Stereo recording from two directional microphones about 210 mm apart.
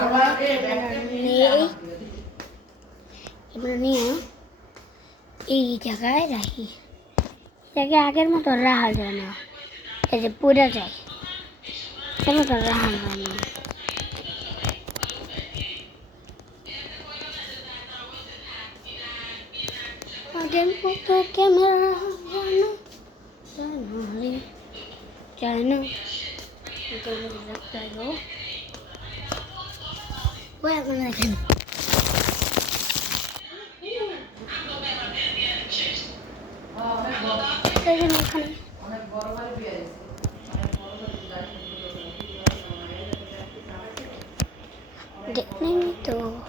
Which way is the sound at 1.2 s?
40° left (ahead or behind).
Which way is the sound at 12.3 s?
10° left (ahead or behind).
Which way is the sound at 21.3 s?
20° left (ahead or behind).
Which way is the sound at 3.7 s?
15° left (ahead or behind).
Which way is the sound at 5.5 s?
25° left (ahead or behind).